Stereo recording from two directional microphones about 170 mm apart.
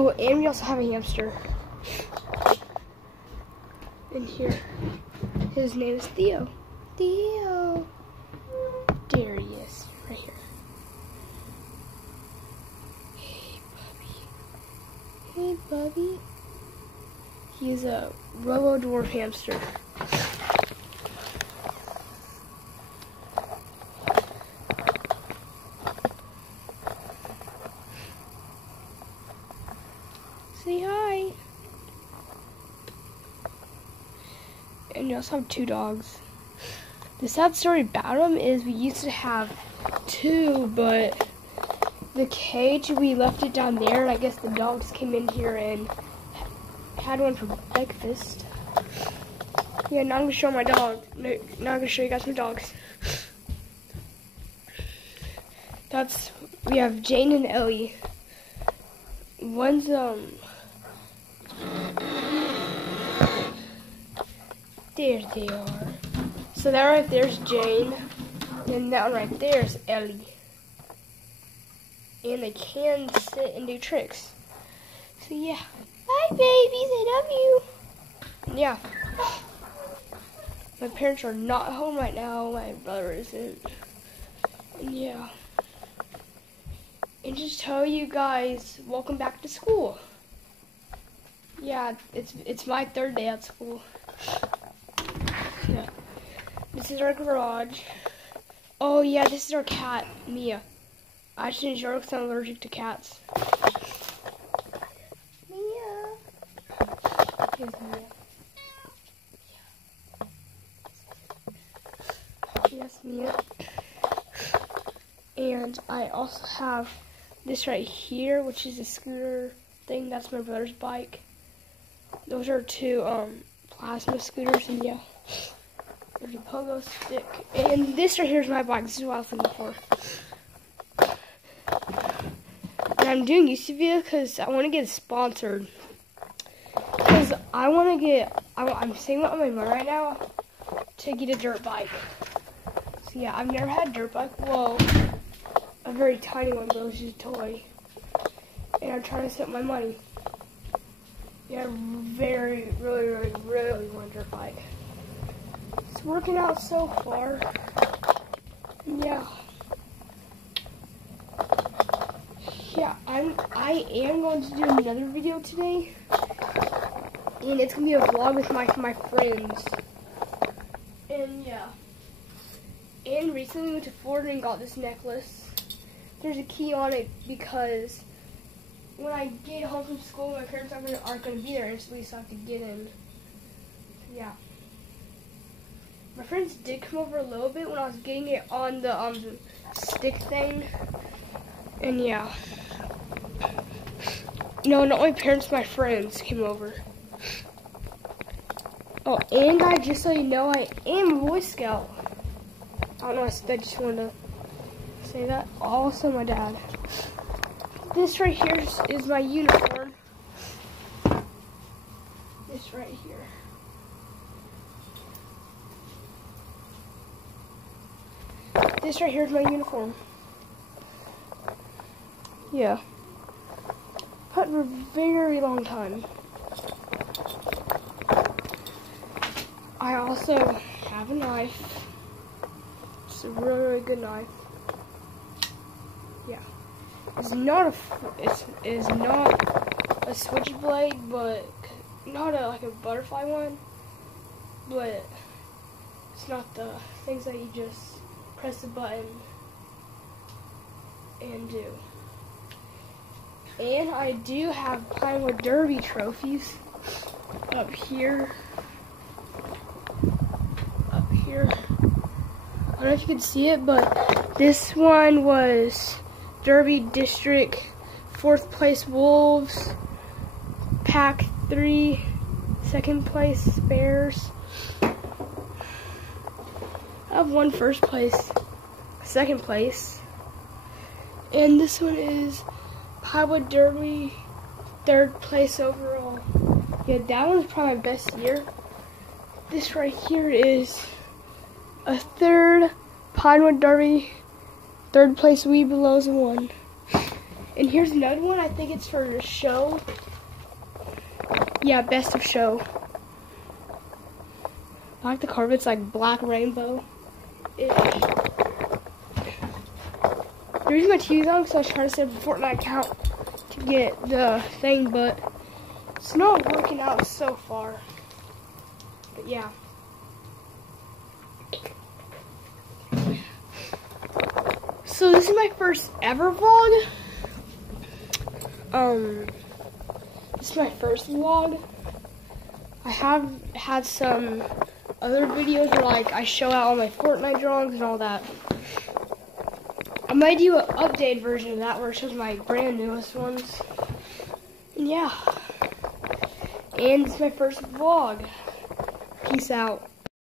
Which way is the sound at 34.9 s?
Centre (ahead or behind).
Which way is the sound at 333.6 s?
5° right (ahead or behind).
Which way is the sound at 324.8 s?
5° right (ahead or behind).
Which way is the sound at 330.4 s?
25° right (ahead or behind).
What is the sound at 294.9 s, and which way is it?
Speech, 20° left (ahead or behind).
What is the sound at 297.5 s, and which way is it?
A woman's voice, 55° left (ahead or behind).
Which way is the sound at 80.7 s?
5° left (ahead or behind).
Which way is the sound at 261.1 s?
20° right (ahead or behind).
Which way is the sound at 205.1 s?
15° right (ahead or behind).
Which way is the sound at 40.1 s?
35° right (ahead or behind).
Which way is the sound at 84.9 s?
5° right (ahead or behind).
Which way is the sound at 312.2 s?
15° right (ahead or behind).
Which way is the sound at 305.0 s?
10° left (ahead or behind).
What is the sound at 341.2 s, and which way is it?
A woman's voice, 15° right (ahead or behind).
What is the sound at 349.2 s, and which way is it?
Speech, 20° left (ahead or behind).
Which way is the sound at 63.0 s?
10° left (ahead or behind).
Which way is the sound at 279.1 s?
15° right (ahead or behind).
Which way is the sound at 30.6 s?
Centre (ahead or behind).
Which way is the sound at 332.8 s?
15° right (ahead or behind).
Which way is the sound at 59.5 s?
5° left (ahead or behind).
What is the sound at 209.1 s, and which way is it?
Speech, 15° right (ahead or behind).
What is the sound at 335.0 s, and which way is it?
A woman's voice, 20° left (ahead or behind).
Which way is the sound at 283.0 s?
25° right (ahead or behind).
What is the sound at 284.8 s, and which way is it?
Speech, 45° right (ahead or behind).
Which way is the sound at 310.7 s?
5° left (ahead or behind).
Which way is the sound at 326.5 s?
20° right (ahead or behind).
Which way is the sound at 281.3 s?
30° right (ahead or behind).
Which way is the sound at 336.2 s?
Centre (ahead or behind).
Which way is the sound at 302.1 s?
15° right (ahead or behind).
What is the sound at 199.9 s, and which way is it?
Speech, 25° right (ahead or behind).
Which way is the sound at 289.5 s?
Centre (ahead or behind).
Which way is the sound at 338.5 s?
30° left (ahead or behind).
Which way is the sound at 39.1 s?
10° left (ahead or behind).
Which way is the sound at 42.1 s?
10° right (ahead or behind).